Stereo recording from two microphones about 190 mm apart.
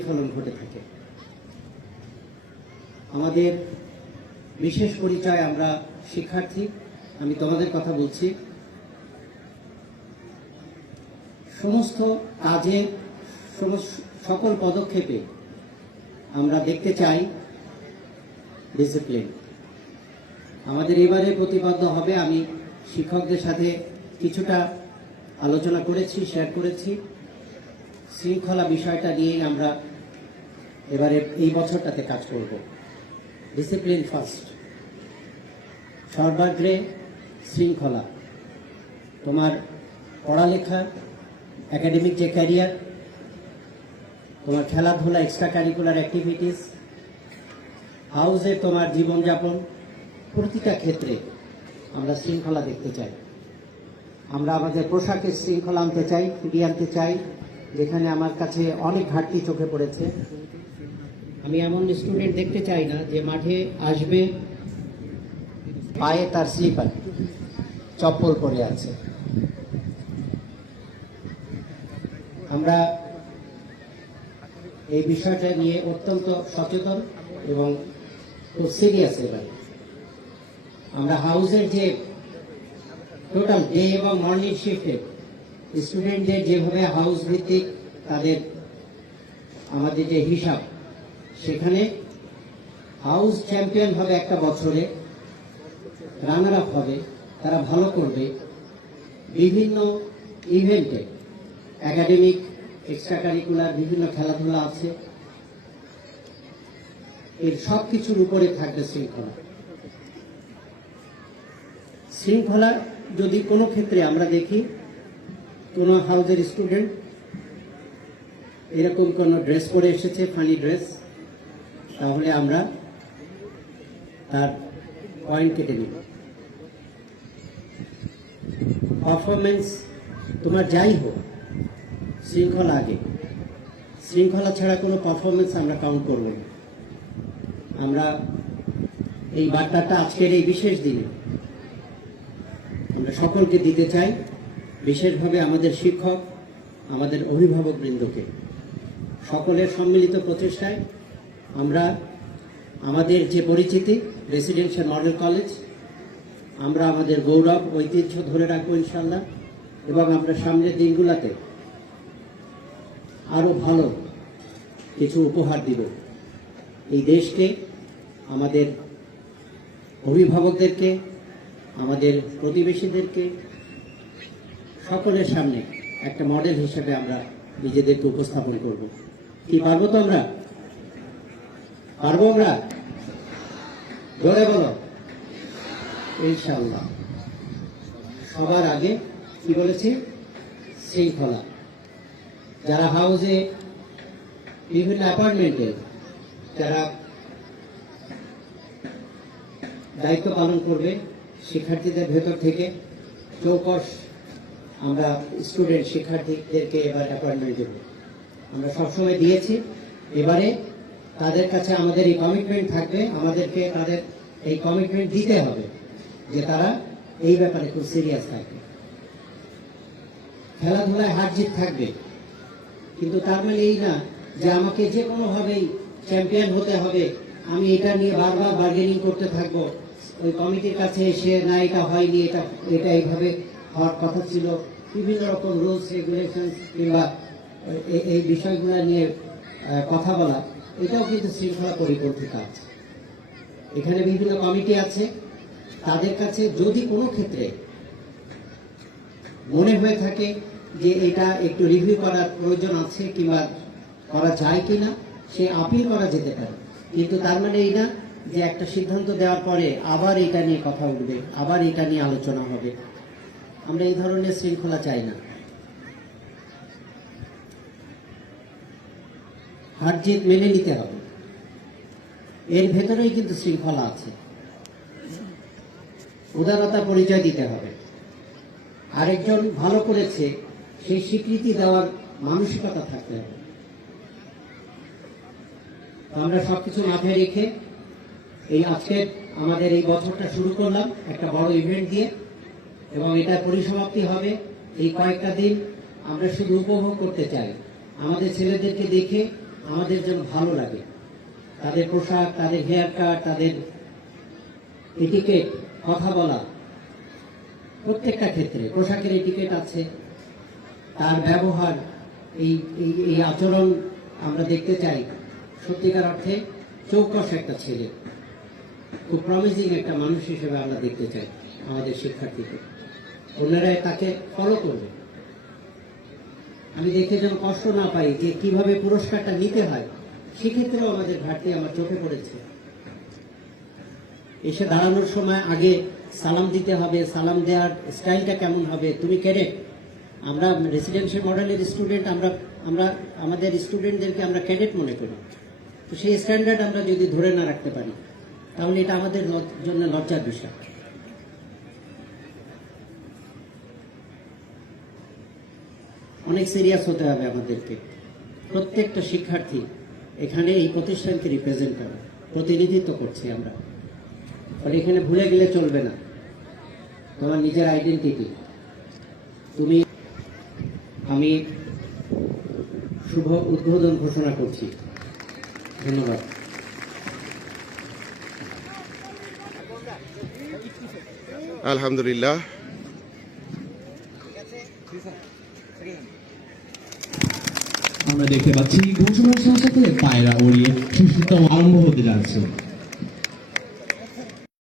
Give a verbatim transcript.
ফলন ঘটে থাকে। আমাদের বিশেষ পরিচয়, আমরা শিক্ষার্থী। আমি তোমাদের কথা বলছি। সমস্ত কাজে, সকল পদক্ষেপে আমরা দেখতে চাই ডিসিপ্লিন। আমাদের এবারে প্রতিপাদ্য হবে, আমি শিক্ষকদের সাথে কিছুটা আলোচনা করেছি, শেয়ার করেছি। শৃঙ্খলা বিষয়টা নিয়েই আমরা এবারে এই বছরটাতে কাজ করব। ডিসিপ্লিন ফার্স্ট, সর্বাগ্রে শৃঙ্খলা। তোমার পড়ালেখা, একাডেমিক যে ক্যারিয়ার, তোমার খেলাধুলা, এক্সট্রা কারিকুলার অ্যাক্টিভিটিস, হাউসে তোমার জীবনযাপন, প্রতিটা ক্ষেত্রে আমরা শৃঙ্খলা দেখতে চাই। আমরা আমাদের পোশাকের শৃঙ্খলা আনতে চাই, ফিরিয়ে আনতে চাই, যেখানে আমার কাছে অনেক ঘাটতি চোখে পড়েছে। আমি এমন স্টুডেন্ট দেখতে চাই না যে মাঠে আসবে পায়ে তার স্লিপার, চপ্পল পরে আছে। আমরা এই বিষয়টা নিয়ে অত্যন্ত সচেতন এবং খুব সিরিয়াস। এবার আমরা হাউসের যে টোটাল ডে এবং মর্নিং শিফটে স্টুডেন্টদের যেভাবে হাউস ভিত্তিক তাদের আমাদের যে হিসাব, সেখানে হাউস চ্যাম্পিয়ন হবে একটা বছরে, রানার আপ হবে, তারা ভালো করবে বিভিন্ন ইভেন্টে, একাডেমিক, এক্সট্রা কারিকুলার, বিভিন্ন খেলাধুলা আছে। এর সব কিছুর উপরে থাকবে শৃঙ্খলা। শৃঙ্খলা যদি কোনো ক্ষেত্রে আমরা দেখি, কোনো হাউসের স্টুডেন্ট এরকম কোনো ড্রেস পরে এসেছে, ফানি ড্রেস, তাহলে আমরা তার পয়েন্ট কেটে নিব। পারফরমেন্স তোমার যাই হোক, শৃঙ্খলা আগে। শৃঙ্খলা ছাড়া কোনো পারফরমেন্স আমরা কাউন্ট করব না। আমরা এই বার্তাটা আজকের এই বিশেষ দিনে আমরা সকলকে দিতে চাই, বিশেষভাবে আমাদের শিক্ষক, আমাদের অভিভাবক বৃন্দকে। সকলের সম্মিলিত প্রচেষ্টায় আমরা আমাদের যে পরিচিতি রেসিডেন্সিয়াল মডেল কলেজ, আমরা আমাদের গৌরব, ঐতিহ্য ধরে রাখবো ইনশাল্লাহ, এবং আমরা সামনের দিনগুলোতে আরো ভালো কিছু উপহার দিব এই দেশকে, আমাদের অভিভাবকদেরকে, আমাদের প্রতিবেশীদেরকে, সকলের সামনে একটা মডেল হিসেবে আমরা নিজেদেরকে উপস্থাপন করব। কি পারবো তো? আমরা পারবো, আমরা জোরে বলো ইনশাআল্লাহ। সবার আগে কি বলেছি? শৃঙ্খলা। যারা হাউসে, বিভিন্ন অ্যাপার্টমেন্টে যারা দায়িত্ব পালন করবে, শিক্ষার্থীদের ভেতর থেকে চৌকস আমরা স্টুডেন্ট শিক্ষার্থীদেরকে এবার অ্যাপয়েন্টমেন্ট দেব। আমরা সবসময় দিয়েছি। এবারে তাদের কাছে আমাদের এই কমিটমেন্ট থাকবে, আমাদেরকে তাদের এই কমিটমেন্ট দিতে হবে যে তারা এই ব্যাপারে খুব সিরিয়াস থাকবে। খেলাধুলায় হার জিত থাকবে, কিন্তু তার মানে এই না যে আমাকে যে কোনোভাবেই চ্যাম্পিয়ন হতে হবে, আমি এটা নিয়ে বারবার বার্গেনিং করতে থাকবো। ওই কমিটির কাছে এসে না এটা হয়নি, এটা এটা এইভাবে হওয়ার কথা ছিল, বিভিন্ন রকম রুলস রেগুলেশন কিংবা এই বিষয়গুলো নিয়ে কথা বলা, এটাও কিন্তু শৃঙ্খলা পরিপন্থী কাজ। এখানে বিভিন্ন কমিটি আছে, তাদের কাছে যদি কোনো ক্ষেত্রে মনে হয়ে থাকে যে এটা একটু রিভিউ করার প্রয়োজন আছে কিংবা করা যায় কিনা, সে আপিল করা যেতে পারে। কিন্তু তার মানে এই না যে একটা সিদ্ধান্ত দেওয়ার পরে আবার এটা নিয়ে কথা উঠবে, আবার এটা নিয়ে আলোচনা হবে। আমরা এই ধরনের শৃঙ্খলা চাই না। হার জিত মেনে নিতে হবে, এর ভেতরেই কিন্তু শৃঙ্খলা আছে। উদারতা পরিচয় দিতে হবে, আরেকজন ভালো করেছে সেই স্বীকৃতি দেওয়ার মানসিকতা থাকতে হবে। আমরা সবকিছু মাথায় রেখে এই আজকে আমাদের এই বছরটা শুরু করলাম একটা বড় ইভেন্ট দিয়ে, এবং এটা পরিসমাপ্তি হবে। এই কয়েকটা দিন আমরা শুধু উপভোগ করতে চাই, আমাদের ছেলেদেরকে দেখে আমাদের যেন ভালো লাগে, তাদের পোশাক, তাদের হেয়ার কাট, তাদের এটিকেট, কথা বলা, প্রত্যেকটা ক্ষেত্রে পোশাকের এটিকেট আছে, তার ব্যবহার, এই এই আচরণ আমরা দেখতে চাই। সত্যিকার অর্থে চৌকস একটা ছেলে, খুব প্রমিজিং একটা মানুষ হিসেবে আমরা দেখতে চাই আমাদের শিক্ষার্থীকে। ওনারা তাকে ফলো করবে। আমি দেখে যেন কষ্ট না পাই যে কিভাবে পুরস্কারটা নিতে হয়, সেক্ষেত্রেও আমাদের ঘাটতি আমার চোখে পড়েছে। এসে দাঁড়ানোর সময় আগে সালাম দিতে হবে, সালাম দেওয়ার স্টাইলটা কেমন হবে, তুমি ক্যাডেট। আমরা রেসিডেন্সিয়াল মডেলের স্টুডেন্ট, আমরা আমরা আমাদের স্টুডেন্টদেরকে আমরা ক্যাডেট মনে করি। তো সেই স্ট্যান্ডার্ড আমরা যদি ধরে না রাখতে পারি, তাহলে এটা আমাদের জন্য লজ্জার বিষয়। অনেক সিরিয়াস হতে হবে আমাদেরকে। প্রত্যেকটা শিক্ষার্থী এখানে এই প্রতিষ্ঠানকে রিপ্রেজেন্ট করে, প্রতিনিধিত্ব করছি আমরা। ফলে এখানে ভুলে গেলে চলবে না তোমার নিজের আইডেন্টিটি। তুমি আমি শুভ উদ্বোধন ঘোষণা করছি। ধন্যবাদ। আলহামদুলিল্লাহ, আমরা দেখতে পাচ্ছি ঘোষণার সাথে সাথে পায়রা উড়িয়ে সুস্থ আরম্ভ হতে যাচ্ছে।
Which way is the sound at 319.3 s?
60° left (ahead or behind).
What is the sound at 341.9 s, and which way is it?
Speech, 65° left (ahead or behind).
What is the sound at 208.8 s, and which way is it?
A man's voice, 60° left (ahead or behind).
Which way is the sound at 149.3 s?
70° left (ahead or behind).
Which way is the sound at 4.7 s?
65° left (ahead or behind).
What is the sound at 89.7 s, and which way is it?
A man's voice, 60° left (ahead or behind).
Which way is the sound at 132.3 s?
80° left.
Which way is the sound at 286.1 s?
60° left (ahead or behind).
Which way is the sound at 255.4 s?
60° left (ahead or behind).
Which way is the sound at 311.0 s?
60° left (ahead or behind).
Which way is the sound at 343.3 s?
90° left.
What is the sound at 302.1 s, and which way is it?
A man's voice, 60° left (ahead or behind).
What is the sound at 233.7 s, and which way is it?
A man's voice, 60° left (ahead or behind).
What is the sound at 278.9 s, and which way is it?
A man's voice, 60° left (ahead or behind).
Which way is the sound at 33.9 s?
60° left (ahead or behind).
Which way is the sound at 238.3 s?
60° left (ahead or behind).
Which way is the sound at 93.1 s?
55° left (ahead or behind).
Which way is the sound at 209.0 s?
55° left (ahead or behind).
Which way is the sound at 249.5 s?
65° left (ahead or behind).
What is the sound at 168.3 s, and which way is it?
A man's voice, 60° left (ahead or behind).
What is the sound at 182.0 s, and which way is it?
A man's voice, 60° left (ahead or behind).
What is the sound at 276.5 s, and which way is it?
A man's voice, 75° left (ahead or behind).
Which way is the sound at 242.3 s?
65° left (ahead or behind).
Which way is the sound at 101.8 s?
65° left (ahead or behind).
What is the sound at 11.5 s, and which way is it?
A man's voice, 65° left (ahead or behind).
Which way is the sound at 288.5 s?
60° left (ahead or behind).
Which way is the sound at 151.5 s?
70° left (ahead or behind).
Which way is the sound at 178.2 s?
65° left (ahead or behind).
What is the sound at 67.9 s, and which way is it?
A man's voice, 20° left (ahead or behind).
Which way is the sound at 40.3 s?
65° left (ahead or behind).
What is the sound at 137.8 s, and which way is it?
A man's voice, 65° left (ahead or behind).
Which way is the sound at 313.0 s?
60° left (ahead or behind).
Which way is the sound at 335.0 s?
75° left (ahead or behind).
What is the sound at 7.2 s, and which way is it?
A man's voice, 65° left (ahead or behind).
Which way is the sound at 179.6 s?
70° left (ahead or behind).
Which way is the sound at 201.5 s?
60° left (ahead or behind).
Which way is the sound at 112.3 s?
60° left (ahead or behind).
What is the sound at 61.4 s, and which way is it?
A woman's voice, 55° right (ahead or behind).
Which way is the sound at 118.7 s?
65° left (ahead or behind).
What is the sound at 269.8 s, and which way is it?
A man's voice, 65° left (ahead or behind).